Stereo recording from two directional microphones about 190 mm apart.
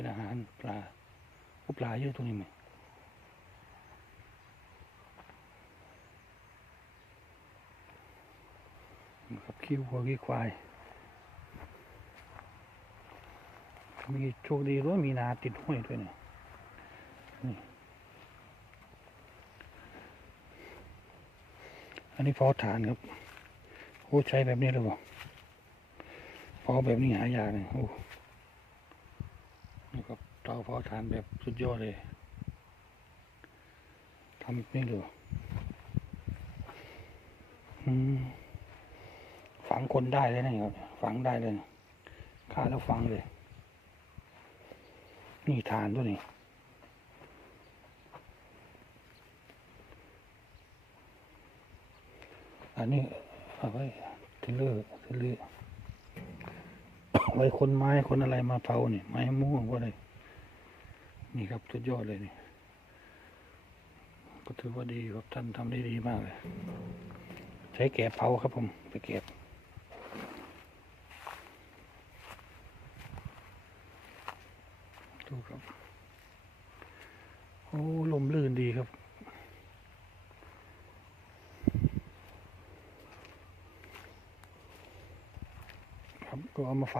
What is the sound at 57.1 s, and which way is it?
Speech, 30° right (ahead or behind).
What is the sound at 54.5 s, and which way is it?
Speech, 15° right (ahead or behind).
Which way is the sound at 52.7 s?
15° right (ahead or behind).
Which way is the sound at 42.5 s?
15° left (ahead or behind).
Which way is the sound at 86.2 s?
5° right (ahead or behind).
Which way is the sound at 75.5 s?
5° right (ahead or behind).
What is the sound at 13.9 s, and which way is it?
Speech, 10° right (ahead or behind).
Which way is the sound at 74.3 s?
10° right (ahead or behind).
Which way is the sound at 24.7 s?
25° left (ahead or behind).